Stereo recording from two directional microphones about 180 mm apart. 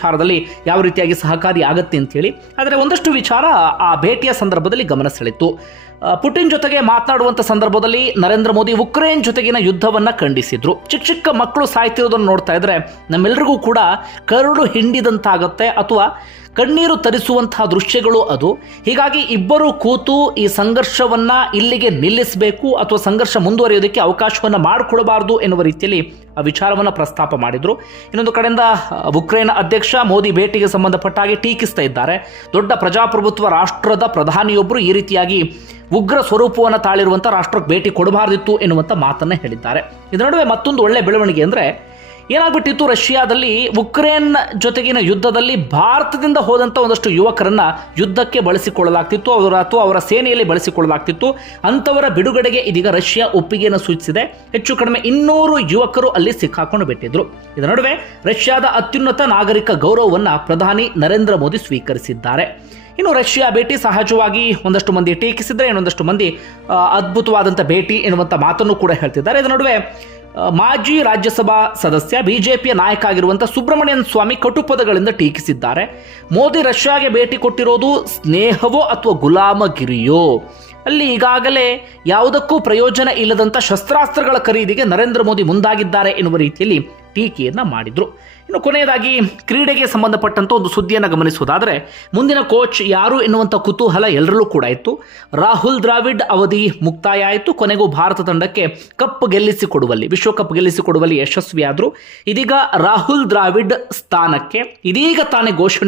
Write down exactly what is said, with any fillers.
ವಿಚಾರದಲ್ಲಿ ಯಾವ ರೀತಿಯಾಗಿ ಸಹಕಾರಿ ಆಗುತ್ತೆ ಅಂತೇಳಿ. ಆದರೆ ಒಂದಷ್ಟು ವಿಚಾರ ಆ ಭೇಟಿಯ ಸಂದರ್ಭದಲ್ಲಿ ಗಮನ ಸೆಳೆಯಿತು. ಪುಟಿನ್ ಜೊತೆಗೆ ಮಾತನಾಡುವಂಥ ಸಂದರ್ಭದಲ್ಲಿ ನರೇಂದ್ರ ಮೋದಿ ಉಕ್ರೇನ್ ಜೊತೆಗಿನ ಯುದ್ಧವನ್ನು ಖಂಡಿಸಿದ್ರು. ಚಿಕ್ಕ ಚಿಕ್ಕ ಮಕ್ಕಳು ಸಾಯ್ತಿರೋದನ್ನು ನೋಡ್ತಾ ಇದ್ರೆ ನಮ್ಮೆಲ್ಲರಿಗೂ ಕೂಡ ಕರುಳು ಹಿಂಡಿದಂತಾಗುತ್ತೆ ಅಥವಾ ಕಣ್ಣೀರು ತರಿಸುವಂತಹ ದೃಶ್ಯಗಳು ಅದು. ಹೀಗಾಗಿ ಇಬ್ಬರು ಕೂತು ಈ ಸಂಘರ್ಷವನ್ನು ಇಲ್ಲಿಗೆ ನಿಲ್ಲಿಸಬೇಕು ಅಥವಾ ಸಂಘರ್ಷ ಮುಂದುವರಿಯೋದಕ್ಕೆ ಅವಕಾಶವನ್ನು ಮಾಡಿಕೊಡಬಾರ್ದು ಎನ್ನುವ ರೀತಿಯಲ್ಲಿ ಆ ವಿಚಾರವನ್ನು ಪ್ರಸ್ತಾಪ ಮಾಡಿದರು. ಇನ್ನೊಂದು ಕಡೆಯಿಂದ ಉಕ್ರೇನ್ ಅಧ್ಯಕ್ಷ ಮೋದಿ ಭೇಟಿಗೆ ಸಂಬಂಧಪಟ್ಟ ಹಾಗೆ ಟೀಕಿಸ್ತಾ ಇದ್ದಾರೆ. ದೊಡ್ಡ ಪ್ರಜಾಪ್ರಭುತ್ವ ರಾಷ್ಟ್ರದ ಪ್ರಧಾನಿಯೊಬ್ಬರು ಈ ರೀತಿಯಾಗಿ ಉಗ್ರ ಸ್ವರೂಪವನ್ನು ತಾಳಿರುವಂಥ ರಾಷ್ಟ್ರಕ್ಕೆ ಭೇಟಿ ಕೊಡಬಾರ್ದಿತ್ತು ಎನ್ನುವಂಥ ಮಾತನ್ನು ಹೇಳಿದ್ದಾರೆ. ಇದರ ನಡುವೆ ಮತ್ತೊಂದು ಒಳ್ಳೆಯ ಬೆಳವಣಿಗೆ ಅಂದರೆ ಏನಾಗ್ಬಿಟ್ಟಿತ್ತು, ರಷ್ಯಾದಲ್ಲಿ ಉಕ್ರೇನ್ ಜೊತೆಗಿನ ಯುದ್ಧದಲ್ಲಿ ಭಾರತದಿಂದ ಹೋದಂಥ ಒಂದಷ್ಟು ಯುವಕರನ್ನು ಯುದ್ಧಕ್ಕೆ ಬಳಸಿಕೊಳ್ಳಲಾಗ್ತಿತ್ತು, ಅವರ ಅಥವಾ ಅವರ ಸೇನೆಯಲ್ಲಿ ಬಳಸಿಕೊಳ್ಳಲಾಗ್ತಿತ್ತು. ಅಂಥವರ ಬಿಡುಗಡೆಗೆ ಇದೀಗ ರಷ್ಯಾ ಒಪ್ಪಿಗೆಯನ್ನು ಸೂಚಿಸಿದೆ. ಹೆಚ್ಚು ಕಡಿಮೆ ಇನ್ನೂರು ಯುವಕರು ಅಲ್ಲಿ ಸಿಕ್ಕಾಕೊಂಡು ಬಿಟ್ಟಿದ್ರು. ಇದರ ನಡುವೆ ರಷ್ಯಾದ ಅತ್ಯುನ್ನತ ನಾಗರಿಕ ಗೌರವವನ್ನು ಪ್ರಧಾನಿ ನರೇಂದ್ರ ಮೋದಿ ಸ್ವೀಕರಿಸಿದ್ದಾರೆ. ಇನ್ನು ರಷ್ಯಾ ಭೇಟಿ ಸಹಜವಾಗಿ ಒಂದಷ್ಟು ಮಂದಿ ಟೀಕಿಸಿದರೆ ಇನ್ನೊಂದಷ್ಟು ಮಂದಿ ಅದ್ಭುತವಾದಂಥ ಭೇಟಿ ಎನ್ನುವಂಥ ಮಾತನ್ನು ಕೂಡ ಹೇಳ್ತಿದ್ದಾರೆ. ಇದರ ನಡುವೆ ಮಾಜಿ ರಾಜ್ಯಸಭಾ ಸದಸ್ಯ ಬಿಜೆಪಿಯ ನಾಯಕ ಆಗಿರುವಂಥ ಸುಬ್ರಮಣ್ಯನ್ ಸ್ವಾಮಿ ಕಟುಪದಗಳಿಂದ ಟೀಕಿಸಿದ್ದಾರೆ. ಮೋದಿ ರಷ್ಯಾಗೆ ಭೇಟಿ ಕೊಟ್ಟಿರೋದು ಸ್ನೇಹವೋ ಅಥವಾ ಗುಲಾಮಗಿರಿಯೋ? ಅಲ್ಲಿ ಈಗಾಗಲೇ ಯಾವುದಕ್ಕೂ ಪ್ರಯೋಜನ ಇಲ್ಲದಂಥ ಶಸ್ತ್ರಾಸ್ತ್ರಗಳ ಖರೀದಿಗೆ ನರೇಂದ್ರ ಮೋದಿ ಮುಂದಾಗಿದ್ದಾರೆ ಎನ್ನುವ ರೀತಿಯಲ್ಲಿ ಟೀಕೆಯನ್ನು ಮಾಡಿದರು. ಇನ್ನು ಕೊನೆಯದಾಗಿ ಕ್ರೀಡೆಗೆ ಸಂಬಂಧಪಟ್ಟಂಥ ಒಂದು ಸುದ್ದಿಯನ್ನು ಗಮನಿಸುವುದಾದರೆ, ಮುಂದಿನ ಕೋಚ್ ಯಾರು ಎನ್ನುವಂಥ ಕುತೂಹಲ ಎಲ್ಲರಲ್ಲೂ ಕೂಡ ಇತ್ತು. ರಾಹುಲ್ ದ್ರಾವಿಡ್ ಅವಧಿ ಮುಕ್ತಾಯ ಆಯಿತು. ಕೊನೆಗೂ ಭಾರತ ತಂಡಕ್ಕೆ ಕಪ್ ಗೆಲ್ಲಿಸಿಕೊಡುವಲ್ಲಿ ವಿಶ್ವಕಪ್ ಗೆಲ್ಲಿಸಿಕೊಡುವಲ್ಲಿ ಯಶಸ್ವಿಯಾದರು. ಇದೀಗ ರಾಹುಲ್ ದ್ರಾವಿಡ್ ಸ್ಥಾನಕ್ಕೆ ಇದೀಗ ತಾನೇ ಘೋಷಣೆ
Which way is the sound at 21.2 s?
20° right (ahead or behind).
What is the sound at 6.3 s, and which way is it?
A man's voice, 20° right (ahead or behind).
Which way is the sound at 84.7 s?
25° right (ahead or behind).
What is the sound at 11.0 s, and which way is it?
Speech, 15° right (ahead or behind).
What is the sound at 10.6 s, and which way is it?
Speech, 30° right (ahead or behind).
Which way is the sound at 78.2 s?
15° right (ahead or behind).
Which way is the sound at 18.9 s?
20° right (ahead or behind).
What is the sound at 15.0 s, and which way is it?
A man's voice, 15° right (ahead or behind).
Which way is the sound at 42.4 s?
20° right (ahead or behind).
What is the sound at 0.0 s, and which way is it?
Speech, 25° right (ahead or behind).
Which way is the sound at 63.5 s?
25° right (ahead or behind).